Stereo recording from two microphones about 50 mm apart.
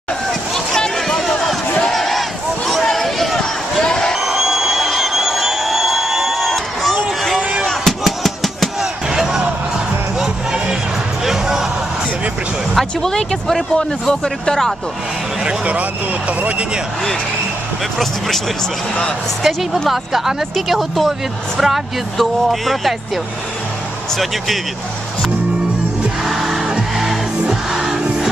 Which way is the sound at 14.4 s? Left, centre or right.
Centre.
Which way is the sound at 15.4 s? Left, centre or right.
Right.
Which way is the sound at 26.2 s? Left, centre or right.
Centre.